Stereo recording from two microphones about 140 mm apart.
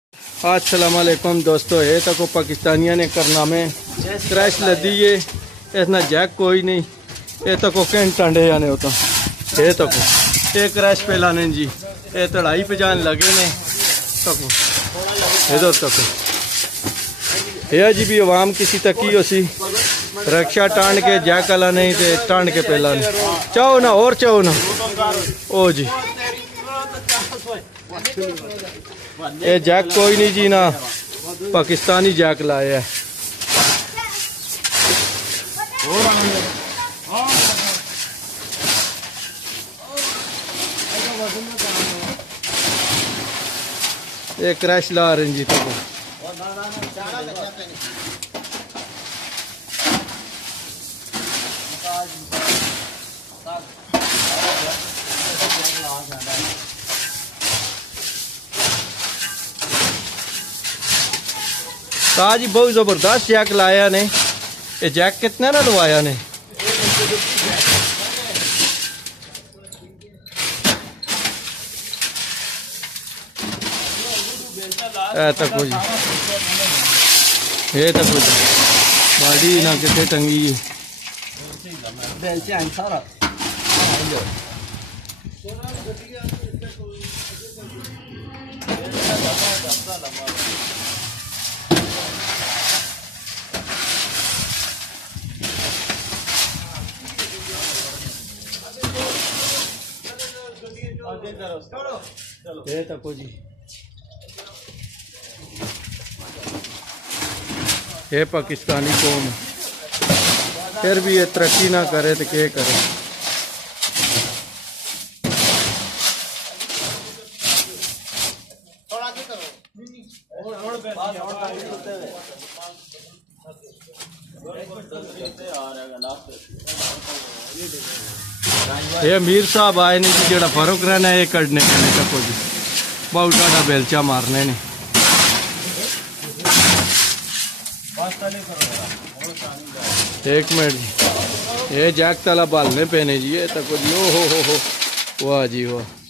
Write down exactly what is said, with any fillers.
अस्सलाम वालेकुम दोस्तों, ये तक पाकिस्तानिया ने करनामे क्रैश लदी है, इसना जैक कोई नहीं, ये तक कैंट टांडे जाने होता ये तक ये क्रैश पे लाने जी, ये तड़ाई पे जान लगे ने तक इधर तक ये जी भी आवाम किसी तक ही उसी रक्षा टांड के जैक अला नहीं थे टांड के पहला नहीं चाहो ना और चाहो ना ओ जी ये जैक कोई नहीं जी ना पाकिस्तानी जैक लाया है। ये क्रैश ला रहे जी तक ताज बहुत जबरदस्त जैक लाया ने। ये जैक कितने ना लवाया ने? तक जी ये तक बाड़ी ना कितने टंगी ये तको जी ये पाकिस्तानी कौम फिर भी ये तरक्की ना करे तो क्या करे। ये मीर साहब आए नहीं जी जेड़ा फर्क रहना है ये कड़ने के लिए तको जी बहुत टाटा बेलचा मारने ने। एक मिनट जी ये जैक तला बालने पे ने जी ये तको जी ओ हो हो हो वाह जी वाह।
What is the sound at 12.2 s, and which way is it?
Speech, 5° left (ahead or behind).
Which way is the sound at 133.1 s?
10° left (ahead or behind).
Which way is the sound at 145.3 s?
20° left (ahead or behind).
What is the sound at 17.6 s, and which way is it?
Speech, 10° left (ahead or behind).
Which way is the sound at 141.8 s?
20° left (ahead or behind).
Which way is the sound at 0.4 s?
20° left (ahead or behind).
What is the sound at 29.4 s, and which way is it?
Speech, 10° left (ahead or behind).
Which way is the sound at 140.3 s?
20° left (ahead or behind).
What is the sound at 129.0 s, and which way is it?
Speech, 10° left (ahead or behind).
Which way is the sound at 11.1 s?
5° right (ahead or behind).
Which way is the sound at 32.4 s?
5° right (ahead or behind).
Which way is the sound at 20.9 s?
5° left (ahead or behind).